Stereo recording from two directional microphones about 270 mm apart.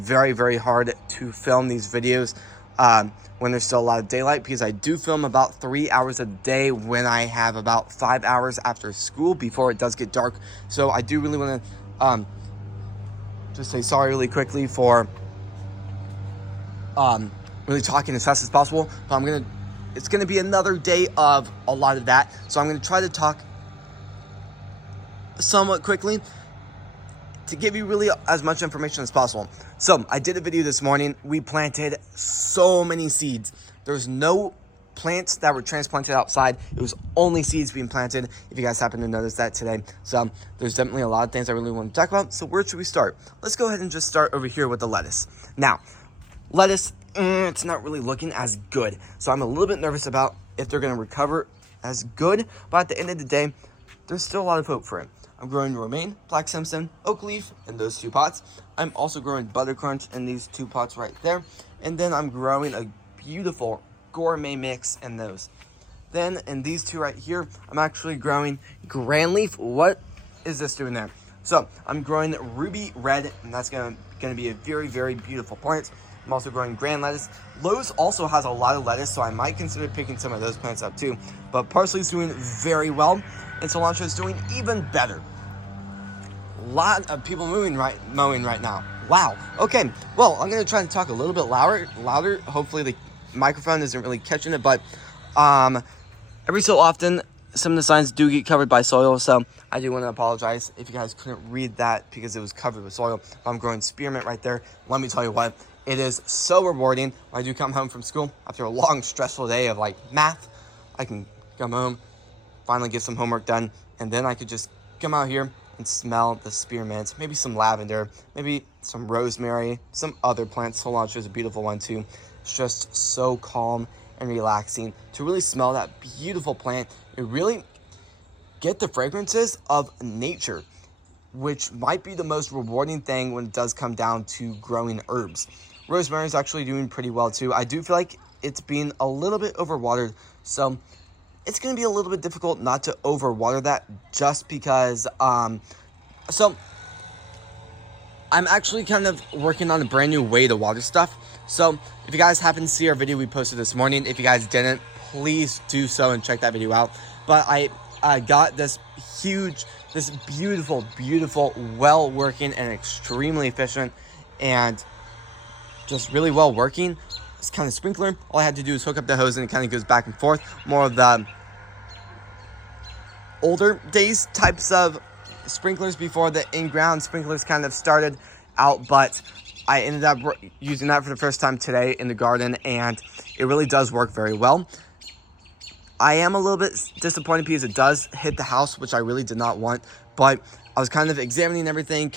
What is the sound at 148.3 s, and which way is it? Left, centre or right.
Speech, centre.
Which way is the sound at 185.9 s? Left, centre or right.
Centre.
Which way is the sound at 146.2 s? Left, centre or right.
Centre.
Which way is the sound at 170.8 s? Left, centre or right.
Centre.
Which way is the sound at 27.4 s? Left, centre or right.
Centre.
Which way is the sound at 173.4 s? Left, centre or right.
Centre.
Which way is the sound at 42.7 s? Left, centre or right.
Centre.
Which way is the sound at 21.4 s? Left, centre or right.
Centre.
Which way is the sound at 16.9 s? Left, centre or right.
Right.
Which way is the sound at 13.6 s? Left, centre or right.
Centre.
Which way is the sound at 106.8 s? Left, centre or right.
Centre.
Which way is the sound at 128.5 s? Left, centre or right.
Centre.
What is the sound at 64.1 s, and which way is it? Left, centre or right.
Speech, centre.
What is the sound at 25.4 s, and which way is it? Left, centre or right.
Speech, centre.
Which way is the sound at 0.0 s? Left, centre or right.
Centre.